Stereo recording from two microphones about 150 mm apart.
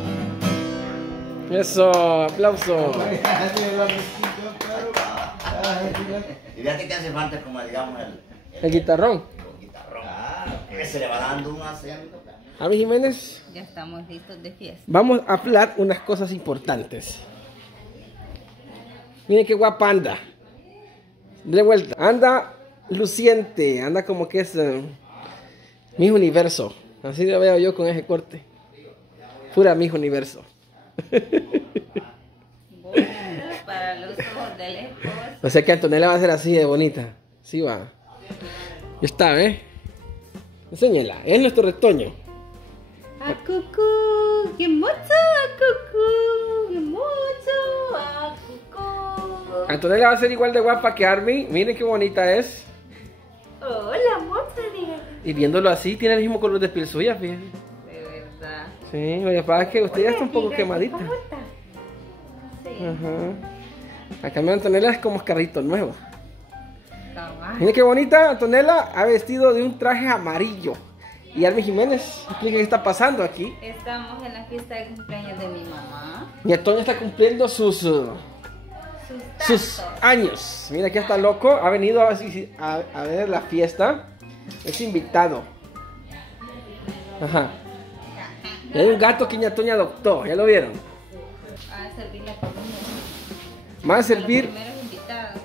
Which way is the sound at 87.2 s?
30° left (ahead or behind).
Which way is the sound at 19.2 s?
35° left (ahead or behind).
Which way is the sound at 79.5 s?
25° left (ahead or behind).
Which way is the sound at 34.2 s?
20° left (ahead or behind).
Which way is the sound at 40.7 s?
35° left (ahead or behind).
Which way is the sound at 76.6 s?
35° left (ahead or behind).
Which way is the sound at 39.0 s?
85° left.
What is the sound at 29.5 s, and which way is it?
Speech, 25° left (ahead or behind).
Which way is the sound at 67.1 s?
15° left (ahead or behind).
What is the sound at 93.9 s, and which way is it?
Speech, 20° left (ahead or behind).